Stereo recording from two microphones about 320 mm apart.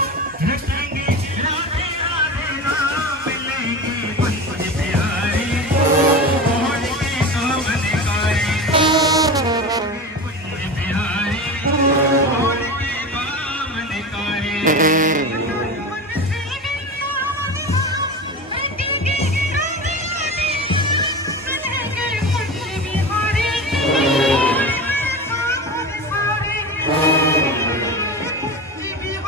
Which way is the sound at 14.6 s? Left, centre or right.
Right.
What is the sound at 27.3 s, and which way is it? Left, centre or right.
Music, centre.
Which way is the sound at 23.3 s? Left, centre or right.
Centre.